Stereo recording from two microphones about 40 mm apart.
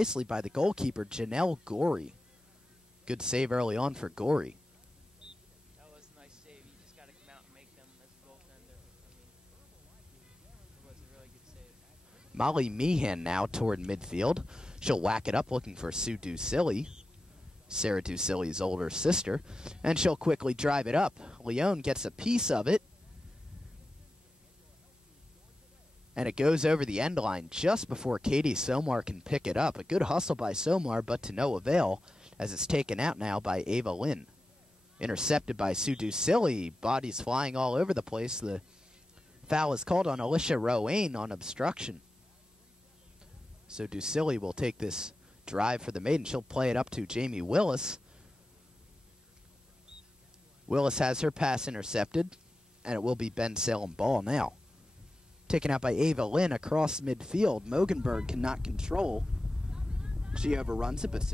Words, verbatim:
nicely by the goalkeeper, Janelle Gorey. Good save early on for Gorey. That was a nice save. You just got to come out and make them as a goaltender. I mean, it was a really good save. Molly Meehan now toward midfield. She'll whack it up looking for Sue Ducilli, Sarah Ducilli's older sister, and she'll quickly drive it up. Leone gets a piece of it, and it goes over the end line just before Katie Somar can pick it up. A good hustle by Somar, but to no avail, as it's taken out now by Ava Lynn. Intercepted by Sue Ducilli, bodies flying all over the place. The foul is called on Alicia Roane on obstruction. So Ducilli will take this drive for the maiden. She'll play it up to Jamie Willis. Willis has her pass intercepted, and it will be Ben Salem ball now. Taken out by Ava Lynn across midfield. Mogenberg cannot control. She overruns it, but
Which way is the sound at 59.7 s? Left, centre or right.
Centre.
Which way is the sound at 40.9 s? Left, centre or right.
Centre.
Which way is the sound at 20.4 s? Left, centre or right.
Right.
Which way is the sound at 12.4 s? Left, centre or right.
Right.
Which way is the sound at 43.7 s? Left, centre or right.
Right.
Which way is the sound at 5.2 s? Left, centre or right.
Right.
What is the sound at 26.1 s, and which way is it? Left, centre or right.
Speech, right.